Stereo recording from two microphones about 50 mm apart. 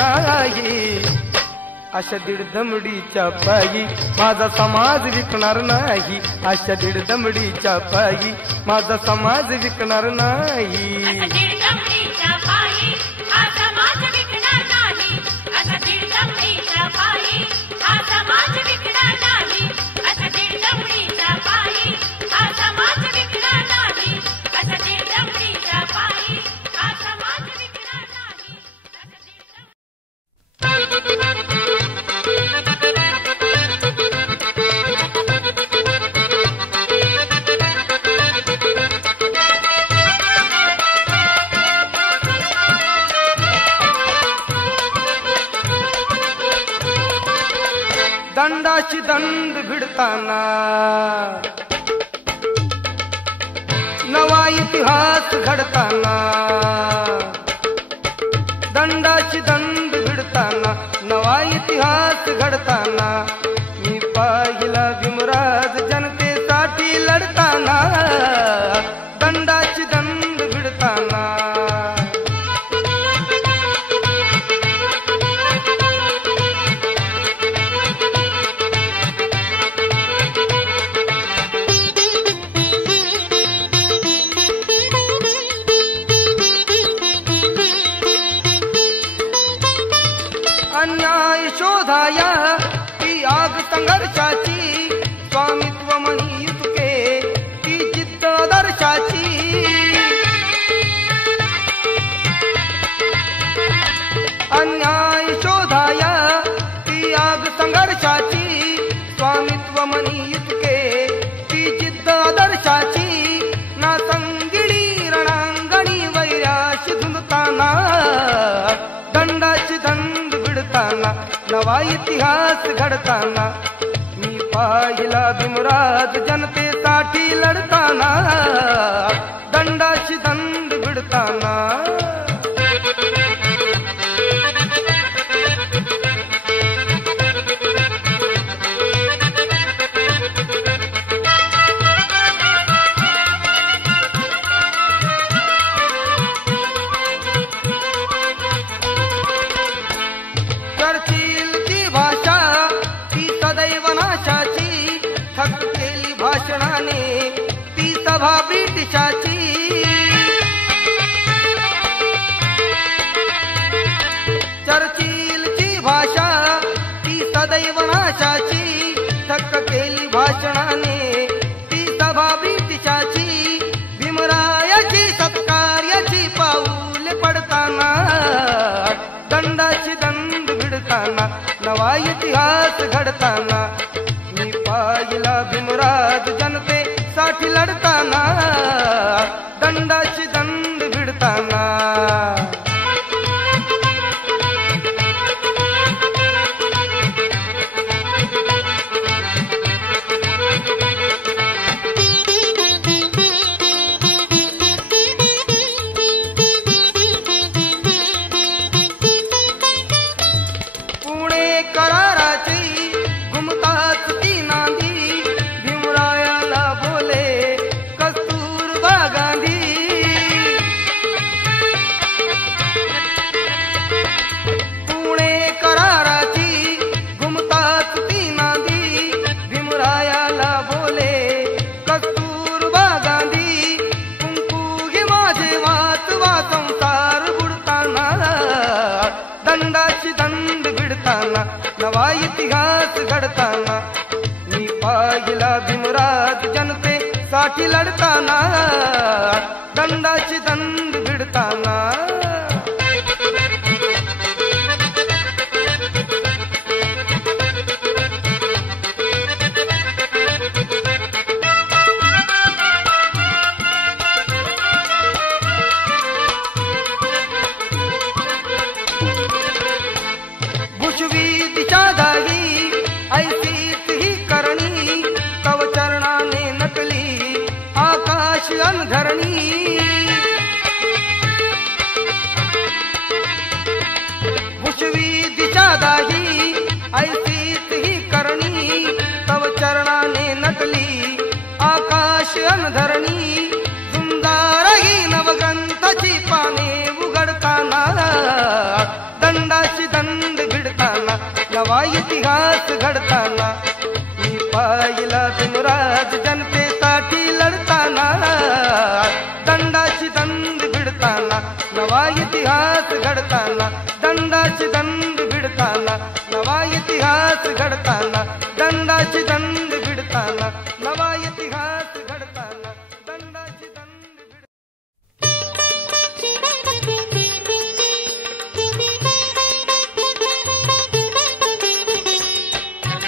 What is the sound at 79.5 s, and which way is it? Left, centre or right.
Music, right.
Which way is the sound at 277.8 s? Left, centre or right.
Right.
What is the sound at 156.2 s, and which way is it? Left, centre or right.
Music, right.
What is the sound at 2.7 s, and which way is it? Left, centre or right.
Music, right.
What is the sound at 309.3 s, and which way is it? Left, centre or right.
Music, right.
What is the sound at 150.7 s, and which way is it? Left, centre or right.
Music, right.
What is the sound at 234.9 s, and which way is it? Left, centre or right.
Music, right.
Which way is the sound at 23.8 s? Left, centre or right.
Right.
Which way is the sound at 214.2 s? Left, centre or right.
Right.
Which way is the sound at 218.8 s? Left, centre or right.
Right.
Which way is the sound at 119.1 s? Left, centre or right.
Right.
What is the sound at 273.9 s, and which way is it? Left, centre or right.
Music, right.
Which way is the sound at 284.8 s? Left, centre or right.
Right.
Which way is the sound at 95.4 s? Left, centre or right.
Right.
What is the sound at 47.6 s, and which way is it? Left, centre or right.
Music, right.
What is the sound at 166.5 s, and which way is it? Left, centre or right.
Music, right.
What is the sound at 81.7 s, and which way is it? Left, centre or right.
Sitar, right.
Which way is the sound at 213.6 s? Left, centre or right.
Right.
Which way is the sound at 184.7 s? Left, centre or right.
Right.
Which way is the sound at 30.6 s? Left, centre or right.
Right.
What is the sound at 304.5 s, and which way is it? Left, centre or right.
Music, right.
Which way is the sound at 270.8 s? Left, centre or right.
Right.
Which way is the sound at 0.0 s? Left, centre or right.
Right.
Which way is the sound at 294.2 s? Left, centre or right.
Right.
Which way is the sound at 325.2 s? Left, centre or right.
Right.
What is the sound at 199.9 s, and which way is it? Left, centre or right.
Music, right.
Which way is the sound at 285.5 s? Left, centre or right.
Right.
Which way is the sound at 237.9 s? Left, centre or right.
Right.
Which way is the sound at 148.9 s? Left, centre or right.
Right.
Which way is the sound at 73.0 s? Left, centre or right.
Right.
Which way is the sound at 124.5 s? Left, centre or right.
Right.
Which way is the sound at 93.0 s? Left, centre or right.
Right.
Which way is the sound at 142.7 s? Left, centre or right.
Right.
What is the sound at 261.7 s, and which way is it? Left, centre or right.
Music, right.